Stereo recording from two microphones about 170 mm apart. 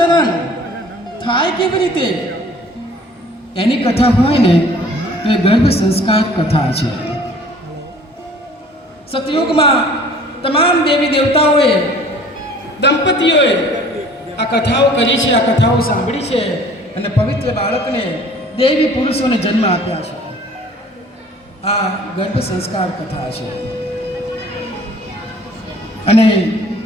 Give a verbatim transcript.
થાય કેવી રીતે? એની કથા હોય ને એ ગર્ભ સંસ્કાર કથા છે. સતયુગમાં તમામ દેવી દેવતાઓએ દંપતીઓએ આ કથાઓ કરી છે, આ કથાઓ સાંભળી છે અને પવિત્ર બાળકને દેવી પુરુષોને જન્મ આપ્યા છે. આ ગર્ભ સંસ્કાર કથા છે. અને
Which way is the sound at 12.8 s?
90° left.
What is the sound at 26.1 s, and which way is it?
A man's voice, 35° left (ahead or behind).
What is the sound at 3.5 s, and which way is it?
A man's voice, 35° left (ahead or behind).